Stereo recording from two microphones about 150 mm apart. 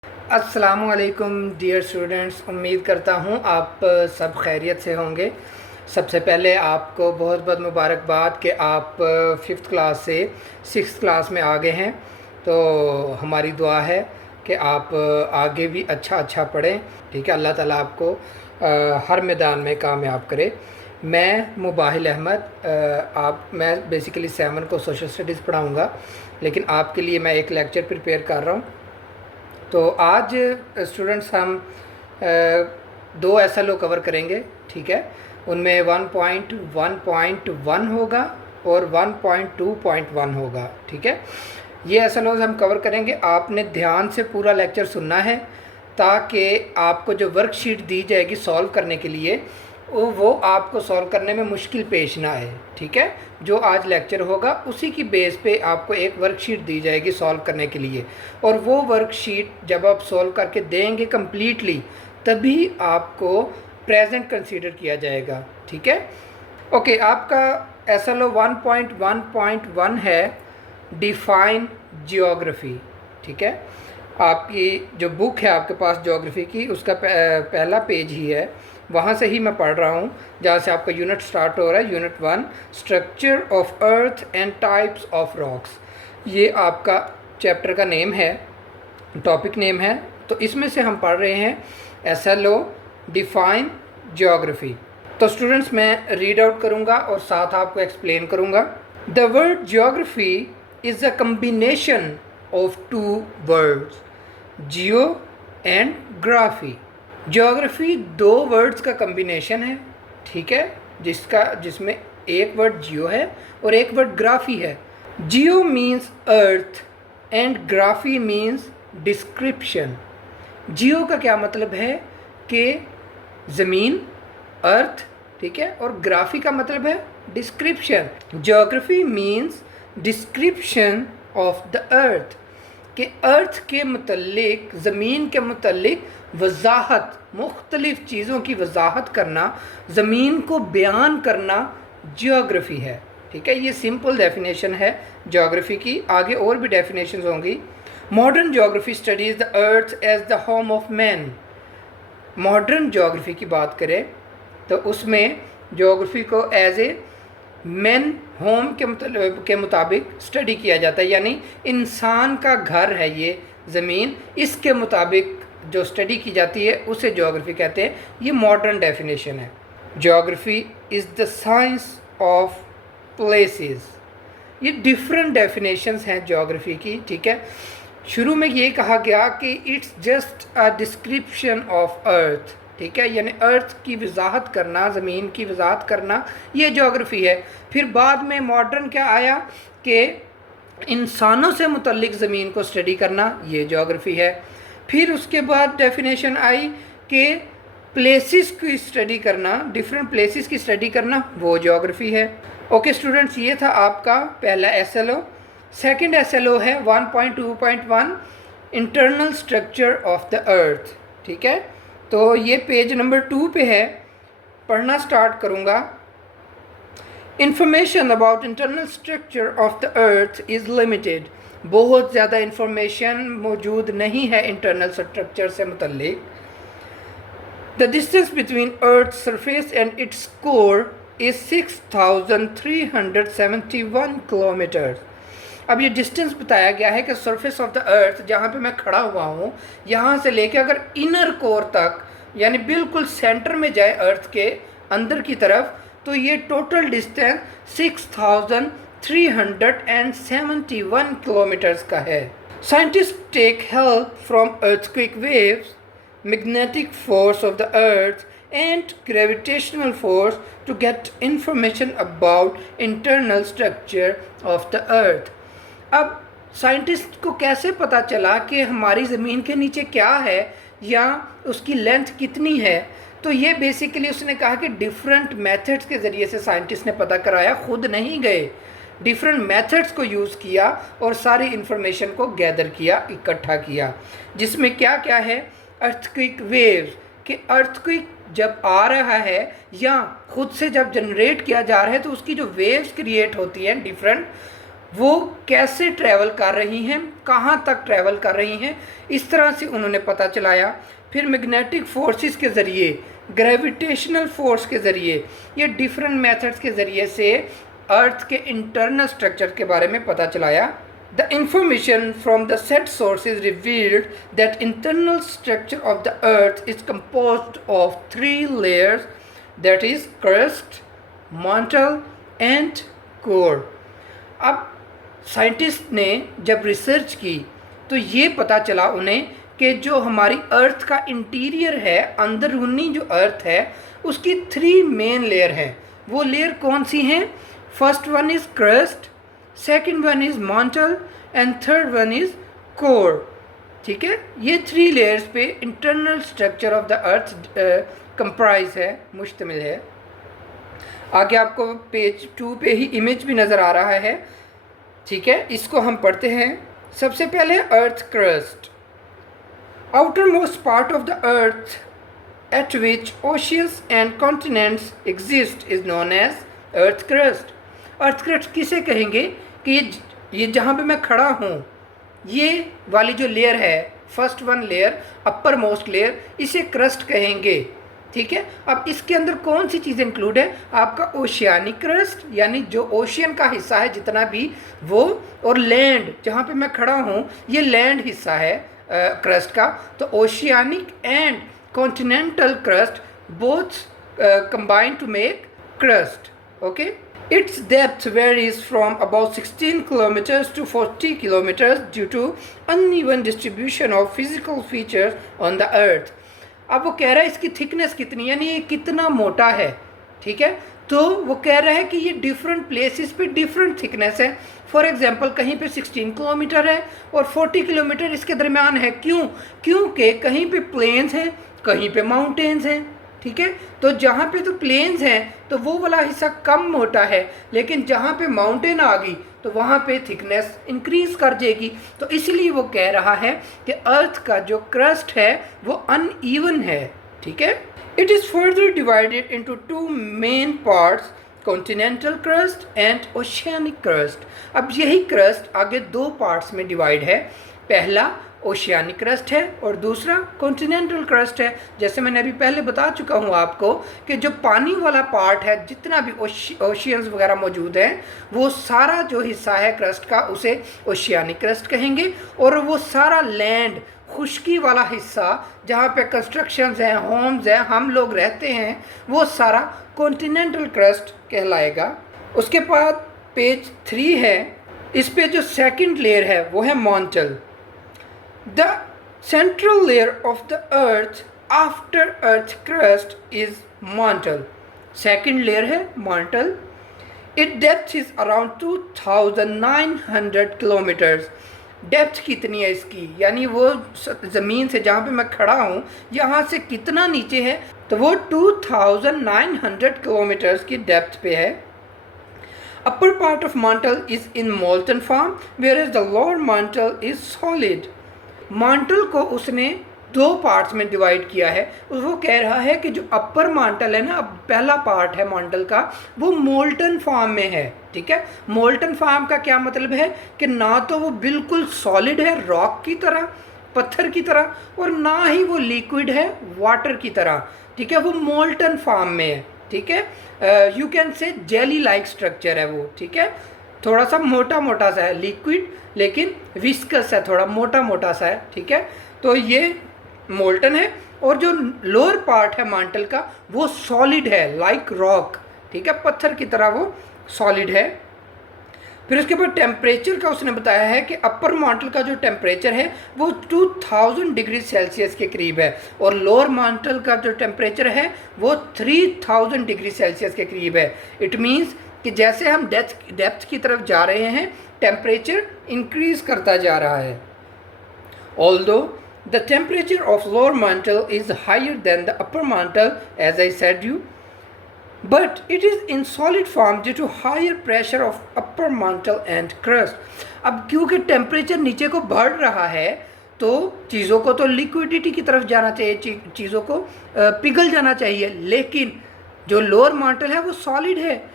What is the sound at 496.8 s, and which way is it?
A woman's voice, 45° right (ahead or behind).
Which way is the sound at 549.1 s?
45° right (ahead or behind).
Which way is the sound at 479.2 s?
45° right (ahead or behind).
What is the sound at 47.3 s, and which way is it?
Speech, 45° right (ahead or behind).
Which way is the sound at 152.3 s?
45° right (ahead or behind).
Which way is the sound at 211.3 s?
40° right (ahead or behind).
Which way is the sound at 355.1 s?
45° right (ahead or behind).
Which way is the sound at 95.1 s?
45° right (ahead or behind).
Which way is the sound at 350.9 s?
40° right (ahead or behind).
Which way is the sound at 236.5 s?
50° right (ahead or behind).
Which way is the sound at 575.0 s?
45° right (ahead or behind).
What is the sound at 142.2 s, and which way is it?
Speech, 50° right (ahead or behind).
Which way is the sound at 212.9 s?
45° right (ahead or behind).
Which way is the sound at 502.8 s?
45° right (ahead or behind).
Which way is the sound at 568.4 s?
45° right (ahead or behind).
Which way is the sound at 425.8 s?
45° right (ahead or behind).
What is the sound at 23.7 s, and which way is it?
Speech, 45° right (ahead or behind).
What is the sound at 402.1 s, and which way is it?
A woman's voice, 50° right (ahead or behind).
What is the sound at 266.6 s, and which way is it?
A woman's voice, 50° right (ahead or behind).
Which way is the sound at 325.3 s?
45° right (ahead or behind).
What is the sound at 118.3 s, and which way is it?
A woman's voice, 50° right (ahead or behind).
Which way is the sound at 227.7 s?
50° right (ahead or behind).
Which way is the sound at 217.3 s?
45° right (ahead or behind).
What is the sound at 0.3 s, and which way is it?
Speech, 45° right (ahead or behind).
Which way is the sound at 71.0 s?
50° right (ahead or behind).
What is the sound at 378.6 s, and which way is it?
Speech, 50° right (ahead or behind).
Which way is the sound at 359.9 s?
45° right (ahead or behind).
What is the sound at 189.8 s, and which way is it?
Speech, 50° right (ahead or behind).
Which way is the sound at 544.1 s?
50° right (ahead or behind).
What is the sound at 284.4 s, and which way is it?
A woman's voice, 45° right (ahead or behind).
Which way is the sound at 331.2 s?
50° right (ahead or behind).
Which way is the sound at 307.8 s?
45° right (ahead or behind).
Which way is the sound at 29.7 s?
50° right (ahead or behind).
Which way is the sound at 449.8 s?
45° right (ahead or behind).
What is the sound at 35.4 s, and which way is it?
Speech, 50° right (ahead or behind).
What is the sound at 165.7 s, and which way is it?
Speech, 50° right (ahead or behind).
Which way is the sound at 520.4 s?
50° right (ahead or behind).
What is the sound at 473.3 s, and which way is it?
Speech, 40° right (ahead or behind).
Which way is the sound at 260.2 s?
50° right (ahead or behind).